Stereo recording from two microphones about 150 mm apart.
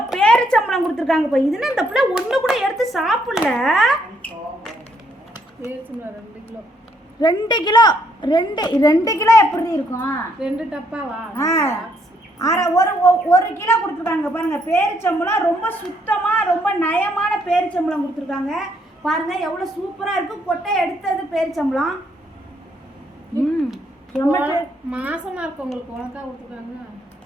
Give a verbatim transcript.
பேரிச்சம்பளம் கொடுத்துருக்காங்கப்பா. இதுன்னா இந்த பிள்ளை ஒன்று கூட எடுத்து சாப்பிடல. ரெண்டு கிலோ ரெண்டு கிலோ ரெண்டு ரெண்டு கிலோ எப்படி இருக்கும்? ரெண்டு டப்பாவா? ஆ அரை ஒரு ஒரு கிலோ கொடுத்துருக்காங்க பாருங்க. பேரிச்சம்பளம் ரொம்ப சுத்தமாக ரொம்ப நயமான பேரிச்சம்பளம் கொடுத்துருக்காங்க பாருங்க. எவ்வளோ சூப்பராக இருக்கும். கொட்டை எடுத்தது பேரிச்சம்பளம். ம் மாசமா இருக்கு உங்களுக்கு உனக்கா கொடுத்துருக்காங்க.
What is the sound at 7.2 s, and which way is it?
A woman's voice, 30° left (ahead or behind).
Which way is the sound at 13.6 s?
15° left (ahead or behind).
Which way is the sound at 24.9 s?
10° right (ahead or behind).